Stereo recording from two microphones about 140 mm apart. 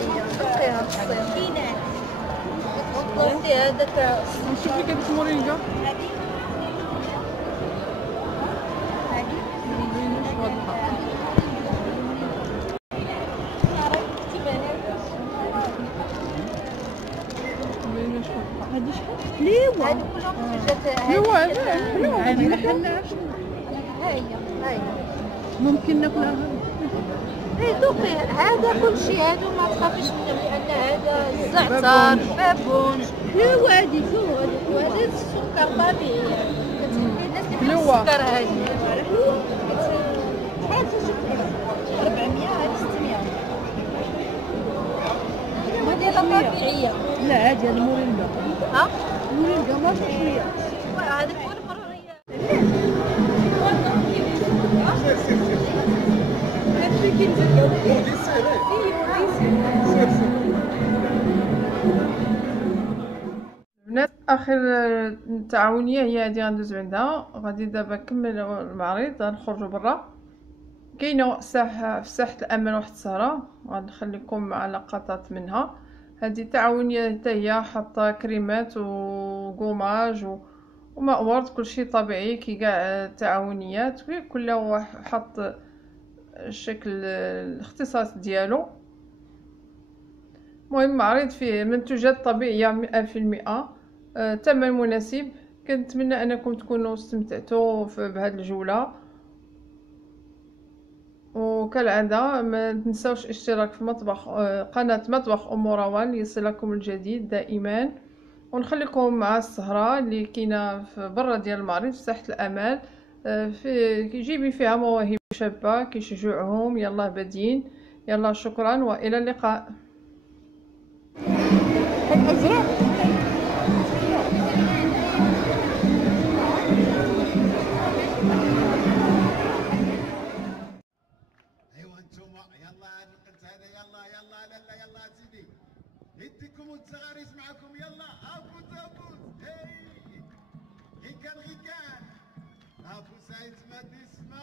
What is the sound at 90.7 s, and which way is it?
A woman's voice, 5° right (ahead or behind).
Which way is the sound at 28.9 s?
30° right (ahead or behind).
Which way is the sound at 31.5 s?
25° right (ahead or behind).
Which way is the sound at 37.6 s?
Centre (ahead or behind).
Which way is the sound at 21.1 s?
Centre (ahead or behind).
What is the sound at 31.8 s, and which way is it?
Speech, 5° right (ahead or behind).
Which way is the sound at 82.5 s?
Centre (ahead or behind).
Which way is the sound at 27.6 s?
15° right (ahead or behind).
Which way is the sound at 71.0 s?
5° right (ahead or behind).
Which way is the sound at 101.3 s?
5° right (ahead or behind).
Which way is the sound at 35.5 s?
50° left (ahead or behind).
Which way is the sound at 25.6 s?
65° right (ahead or behind).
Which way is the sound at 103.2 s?
5° right (ahead or behind).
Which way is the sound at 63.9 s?
5° right (ahead or behind).